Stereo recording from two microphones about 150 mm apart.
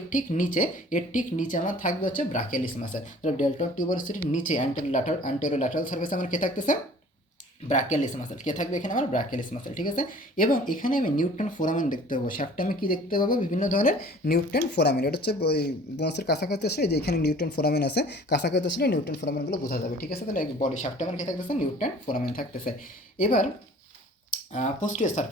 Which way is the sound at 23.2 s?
60° left (ahead or behind).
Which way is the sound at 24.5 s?
50° left (ahead or behind).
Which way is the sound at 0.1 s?
60° left (ahead or behind).